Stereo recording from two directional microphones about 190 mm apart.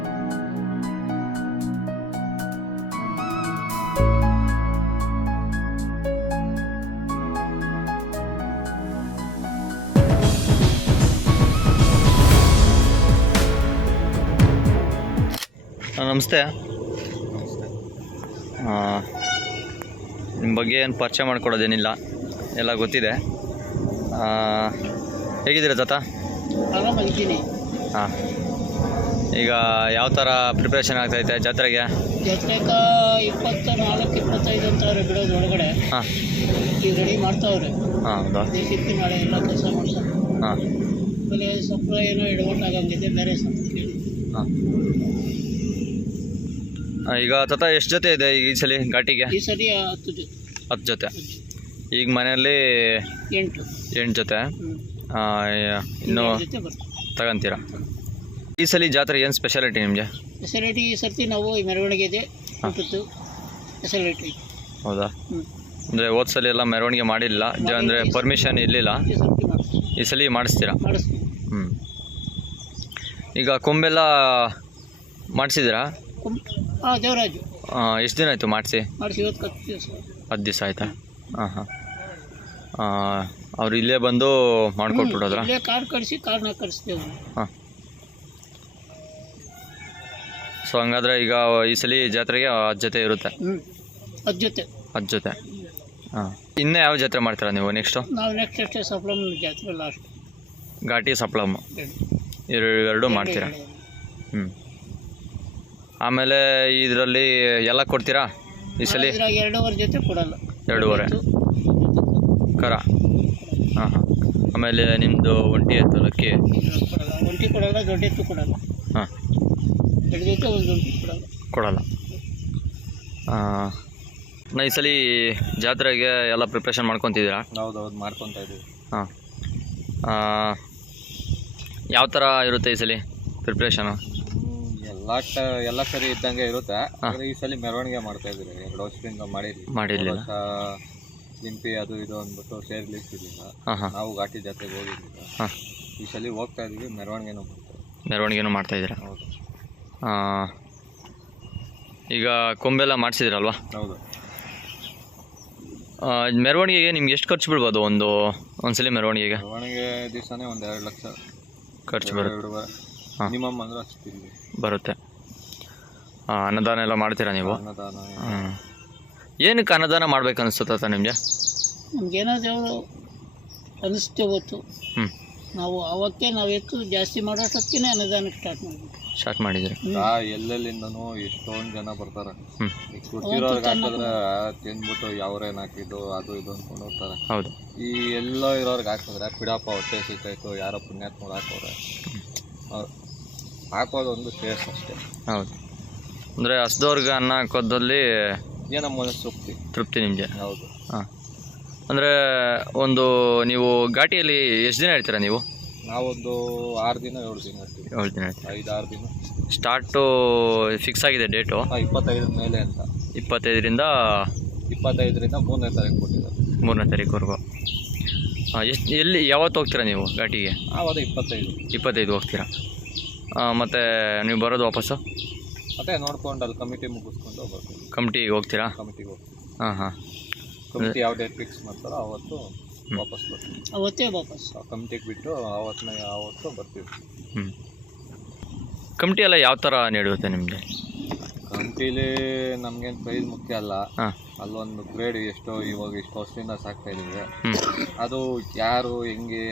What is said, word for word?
ನಮಸ್ತೆ. ನಿಮ್ಮ ಬಗ್ಗೆ ಏನು ಪರಿಚಯ ಮಾಡ್ಕೊಡೋದೇನಿಲ್ಲ, ಎಲ್ಲ ಗೊತ್ತಿದೆ. ಹೇಗಿದ್ದೀರಾ ತಾತ? ಆರಾಮಾಗಿದ್ದೀನಿ. ಹಾಂ, ಈಗ ಯಾವ ಥರ ಪ್ರಿಪ್ರೇಷನ್ ಆಗ್ತೈತೆ ಜಾತ್ರೆಗೆ? ಜಾತ್ರೆಗೆ ಇಪ್ಪತ್ತ ನಾಲ್ಕು ಇಪ್ಪತ್ತೈದು ಅಂತಾರೆ ಬಿಡೋದು ಒಳಗಡೆ. ಹಾಂ, ಈಗ ರೆಡಿ ಮಾಡ್ತಾವ್ರೆ. ಹಾಂ, ಹೌದಾ? ಸಿಕ್ಕಿ ನಾಳೆ ಎಲ್ಲ ಕೆಲಸ ಮಾಡ್ತಾರೆ. ಹಾಂ, ಆಮೇಲೆ ಸಪ್ಲೈ ಏನೋ ಎಡವಟ್ಟಾಗಂಗಿದೆ, ಬೇರೆ ಸಪ್ಲೈ. ಹಾಂ, ಈಗ ತಾತ ಎಷ್ಟು ಜೊತೆ ಇದೆ ಈ ಸಲ ಘಾಟಿಗೆ? ಈ ಸಲ ಹತ್ತು ಜೊತೆ. ಹತ್ತು ಜೊತೆ. ಈಗ ಮನೆಯಲ್ಲಿ ಎಂಟು ಎಂಟು ಜೊತೆ. ಇನ್ನು ತಗೊಂತೀರಾ? ಈ ಸಲ ಜಾತ್ರೆ ಏನು ಸ್ಪೆಷಾಲಿಟಿ ನಿಮಗೆ? ಸ್ಪೆಷಾಲಿಟಿ ಈ ಸರ್ತಿ ನಾವು ಈ ಮೆರವಣಿಗೆ ಇದೆ, ಸ್ಪೆಷಾಲಿಟಿ. ಹೌದಾ? ಅಂದರೆ ಹೋದ ಸಲ ಎಲ್ಲ ಮೆರವಣಿಗೆ ಮಾಡಿಲ್ಲ, ಅಂದರೆ ಪರ್ಮಿಷನ್ ಇರಲಿಲ್ಲ. ಈ ಸಲ ಮಾಡಿಸ್ತೀರಾ? ಹ್ಞೂ. ಈಗ ಕೊಂಬೆಲ್ಲ ಮಾಡಿಸಿದ್ದೀರಾ? ಹಾಂ, ದೇವರಾಜು. ಹಾಂ, ಎಷ್ಟು ದಿನ ಆಯಿತು ಮಾಡಿಸಿ? ಮಾಡಿಸಿ ಇವತ್ತು ಹತ್ತು ದಿವಸ. ಹತ್ತು ದಿವಸ ಆಯಿತಾ? ಹಾಂ ಹಾಂ. ಅವ್ರು ಇಲ್ಲೇ ಬಂದು ಮಾಡ್ಕೊಟ್ಬಿಡೋದ್ರ? ಇಲ್ಲೇ ಕಾರ್ ಕಳಿಸಿ ಕಾರ್ನ ಕಳಿಸ್ತೇವೆ. ಹಾಂ. ಸೊ ಹಂಗಾದ್ರೆ ಈಗ ಈ ಸಲ ಜಾತ್ರೆಗೆ ಹತ್ತು ಜೊತೆ ಇರುತ್ತೆ? ಹ್ಞೂ, ಹತ್ತು ಜೊತೆ. ಹತ್ತು ಜೊತೆ. ಹಾಂ. ಇನ್ನೂ ಯಾವ ಜಾತ್ರೆ ಮಾಡ್ತೀರಾ ನೀವು ನೆಕ್ಸ್ಟು? ನಾವು ನೆಕ್ಸ್ಟ್ ಅಷ್ಟೇ ಸಪ್ಲಮ್ ಜಾತ್ರೆ ಲಾಸ್ಟ್. ಘಾಟಿ ಸಪ್ಲಮ್ ಎರಡು ಎರಡೂ ಮಾಡ್ತೀರಾ? ಹ್ಞೂ. ಆಮೇಲೆ ಇದರಲ್ಲಿ ಎಲ್ಲ ಕೊಡ್ತೀರಾ ಈ ಸಲ? ಎರಡೂವರೆ ಜೊತೆ ಕೊಡಲ್ಲ. ಎರಡೂವರೆ ಕರ. ಹಾಂ ಹಾಂ. ಆಮೇಲೆ ನಿಮ್ಮದು ಒಂಟಿ ಎತ್ತು ಲಕ್ಕಿ ಒಂಟಿ ಕೊಡಲ್ಲ, ದೊಡ್ಡ ಎತ್ತು ಕೊಡಲ್ಲ. ಹಾಂ, ಎರಡು ಜೊತೆ ಒಂದು ಕೊಡಲ್ಲ ಕೊಡಲ್ಲ ನಾ ಈ ಸಲ ಜಾತ್ರೆಗೆ ಎಲ್ಲ ಪ್ರಿಪ್ರೇಷನ್ ಮಾಡ್ಕೊತಿದ್ದೀರಾ? ಹೌದು ಹೌದು, ಮಾಡ್ಕೊತಾ ಇದ್ದೀವಿ. ಹಾಂ. ಯಾವ ಥರ ಇರುತ್ತೆ ಈ ಸಲ ಪ್ರಿಪ್ರೇಷನು? ಎಲ್ಲ ಎಲ್ಲ ಸರಿ ಇದ್ದಂಗೆ ಇರುತ್ತೆ. ಈ ಸಲ ಮೆರವಣಿಗೆ ಮಾಡ್ತಾ ಇದ್ದೀರಿ, ಎರಡು ವರ್ಷದಿಂದ ಮಾಡಿದ್ವಿ. ಮಾಡಿರಲಿಲ್ಲ, ಲಿಂಪಿ ಅದು ಇದು ಅಂದ್ಬಿಟ್ಟು ಸೇರ್ಲಿಕ್ಕಿರಲಿಲ್ಲ. ನಾವು ಘಾಟಿ ಜಾತ್ರೆಗೆ ಹೋಗಿದ್ವಿ. ಈ ಸಲ ಹೋಗ್ತಾ ಇದ್ದೀವಿ, ಮೆರವಣಿಗೆನೂ ಮಾಡ್ತಾ ಮೆರವಣಿಗೆನೂ ಮಾಡ್ತಾ ಇದ್ದೀರಾ? ಹೌದು. ಈಗ ಕೊಂಬೆಲ್ಲ ಮಾಡಿಸಿದ್ರಲ್ವಾ? ಹೌದು. ಮೆರವಣಿಗೆಗೆ ನಿಮ್ಗೆ ಎಷ್ಟು ಖರ್ಚು ಬೀಳ್ಬೋದು ಒಂದು ಒಂದ್ಸಲಿ ಮೆರವಣಿಗೆಗೆ? ಮೆರವಣಿಗೆ ದಿವಸನೇ ಒಂದು ಎರಡು ಲಕ್ಷ ಖರ್ಚು ಬರುತ್ತೆ. ಮಿನಿಮಮ್ ಅಂದ್ರೆ ಅಷ್ಟು ಬರುತ್ತೆ. ಅನ್ನದಾನ ಎಲ್ಲ ಮಾಡ್ತೀರಾ ನೀವು? ಅನ್ನದಾನ. ಹ್ಞೂ. ಏನಕ್ಕೆ ಅನ್ನದಾನ ಮಾಡ್ಬೇಕು ಅನಿಸ್ತದ ನಿಮಗೆ? ನಮಗೇನಾದ್ರು ಅನಿಸುತ್ತೆ ಗೊತ್ತು. ಹ್ಞೂ. ನಾವು ಅವತ್ತೇ ನಾವು ಎತ್ತು ಜಾಸ್ತಿ ಮಾಡೋಷ್ಟೊತ್ತಿಗೆ ಅನ್ನದಾನಕ್ಕೆ ಸ್ಟಾರ್ಟ್ ಮಾಡಿದ್ವಿ. ಸ್ಟಾರ್ಟ್ ಮಾಡಿದ್ರಿ? ಎಲ್ಲೆಲ್ಲಿಂದನೂ ಎಷ್ಟೊಂದು ಜನ ಬರ್ತಾರೆ. ಗೊತ್ತಿರೋರ್ಗೆ ಹಾಕಿದ್ರೆ ತಿಂದ್ಬಿಟ್ಟು ಯಾವ್ರೇನು ಹಾಕಿದ್ದು ಅದು ಇದು ಅಂದ್ಕೊಂಡು ಹೋಗ್ತಾರೆ. ಹೌದು. ಈ ಎಲ್ಲ ಇರೋರ್ಗೆ ಹಾಕಿದ್ರೆ ಪಿಡಪ್ಪ ಹೊಟ್ಟೆ ಸಿಗ್ತಾಯಿತ್ತು, ಯಾರೋ ಪುಣ್ಯಾತ್ಮಗಳು ಹಾಕೋರೆ ಹಾಕೋದು ಒಂದು ಟೇಸ್ಟ್ ಅಷ್ಟೇ. ಹೌದು. ಅಂದರೆ ಹಸ್ದವ್ರಿಗೆ ಅನ್ನ ಹಾಕೋದ್ರಲ್ಲಿ ಏನೋ ಮನಸ್ಸು ತೃಪ್ತಿ ತೃಪ್ತಿ ನಿಮಗೆ. ಹೌದು. ಹಾಂ. ಅಂದರೆ ಒಂದು ನೀವು ಘಾಟಿಯಲ್ಲಿ ಎಷ್ಟು ದಿನ ಇರ್ತೀರಾ ನೀವು? ನಾವೊಂದು ಆರು ದಿನ ಏಳು ದಿನ ಇರ್ತೀವಿ. ಏಳು ದಿನ ಇರ್ತೀವಿ. ಐದು ಆರು ದಿನ. ಸ್ಟಾರ್ಟು ಫಿಕ್ಸ್ ಆಗಿದೆ ಡೇಟು? ಇಪ್ಪತ್ತೈದರ ಮೇಲೆ ಅಂತ. ಇಪ್ಪತ್ತೈದರಿಂದ ಇಪ್ಪತ್ತೈದರಿಂದ ಮೂರನೇ ತಾರೀಕು ಕೊಟ್ಟಿದ್ದಾರೆ. ಮೂರನೇ ತಾರೀಕುವರೆಗೂ. ಹಾಂ. ಎಷ್ಟು ಎಲ್ಲಿ ಯಾವತ್ತು ಹೋಗ್ತೀರಾ ನೀವು ಘಾಟಿಗೆ? ಆವಾಗ ಇಪ್ಪತ್ತೈದು ಇಪ್ಪತ್ತೈದು ಹೋಗ್ತೀರಾ? ಮತ್ತು ನೀವು ಬರೋದು ವಾಪಸ್ಸು? ಮತ್ತೆ ನೋಡ್ಕೊಂಡು ಅಲ್ಲಿ ಕಮಿಟಿ ಮುಗಿಸ್ಕೊಂಡು ಬರ್ತೀವಿ. ಕಮಿಟಿಗೆ ಹೋಗ್ತೀರಾ? ಕಮಿಟಿಗೆ ಹೋಗ್ತೀವಿ. ಹಾಂ ಹಾಂ. ಕಮಿಟಿ ಯಾವ ಡೇಟ್ ಫಿಕ್ಸ್ ಮಾಡ್ತಾರೋ ಅವತ್ತು ವಾಪಸ್ ಬರ್ತೀವಿ. ಅವತ್ತೇ ವಾಪಸ್ ಕಮಿಟಿಗೆ ಬಿಟ್ಟು ಅವತ್ತನ್ನ ಯಾವತ್ತೂ ಬರ್ತೀವಿ. ಹ್ಞೂ. ಕಮಿಟಿ ಎಲ್ಲ ಯಾವ ಥರ ನಡೆಯುತ್ತೆ ನಿಮಗೆ? ಕಮಿಟಿಲಿ ನಮಗೇನು ಪ್ರೈಸ್ ಮುಖ್ಯ ಅಲ್ಲ. ಹಾಂ. ಅಲ್ಲೊಂದು ಗ್ರೇಡ್ ಎಷ್ಟೋ ಇವಾಗ ಇಷ್ಟು ವರ್ಷದಿಂದ ಸಾಕ್ತಾ ಇದ್ದೀವಿ, ಅದು ಯಾರು ಹೆಂಗೆ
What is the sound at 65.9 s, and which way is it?
Speech, 15° right (ahead or behind).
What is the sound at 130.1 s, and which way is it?
Speech, 10° right (ahead or behind).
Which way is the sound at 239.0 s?
10° right (ahead or behind).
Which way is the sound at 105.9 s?
15° right (ahead or behind).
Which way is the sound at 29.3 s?
20° right (ahead or behind).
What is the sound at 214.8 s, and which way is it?
Speech, 5° left (ahead or behind).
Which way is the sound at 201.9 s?
15° right (ahead or behind).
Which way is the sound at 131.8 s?
15° right (ahead or behind).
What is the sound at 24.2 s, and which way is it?
Speech, 15° right (ahead or behind).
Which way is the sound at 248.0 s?
5° left (ahead or behind).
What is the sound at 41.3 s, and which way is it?
Speech, 15° right (ahead or behind).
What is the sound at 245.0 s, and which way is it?
Speech, 5° left (ahead or behind).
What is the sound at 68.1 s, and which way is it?
Speech, 15° right (ahead or behind).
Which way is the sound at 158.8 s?
15° right (ahead or behind).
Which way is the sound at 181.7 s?
5° left (ahead or behind).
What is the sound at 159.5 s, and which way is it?
Speech, centre (ahead or behind).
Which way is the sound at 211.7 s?
5° left (ahead or behind).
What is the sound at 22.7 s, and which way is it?
Speech, 15° right (ahead or behind).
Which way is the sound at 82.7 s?
15° right (ahead or behind).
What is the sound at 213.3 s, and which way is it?
Speech, 10° right (ahead or behind).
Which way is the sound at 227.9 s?
15° right (ahead or behind).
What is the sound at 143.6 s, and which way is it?
Speech, 15° right (ahead or behind).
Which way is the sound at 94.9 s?
15° right (ahead or behind).